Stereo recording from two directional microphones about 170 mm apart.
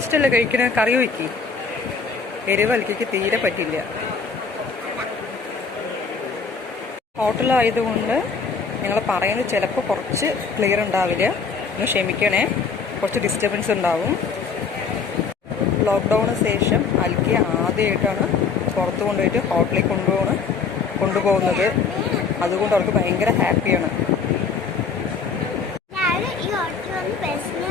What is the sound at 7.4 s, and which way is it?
Speech, 10° right (ahead or behind).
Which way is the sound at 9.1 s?
15° right (ahead or behind).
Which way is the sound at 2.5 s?
15° right (ahead or behind).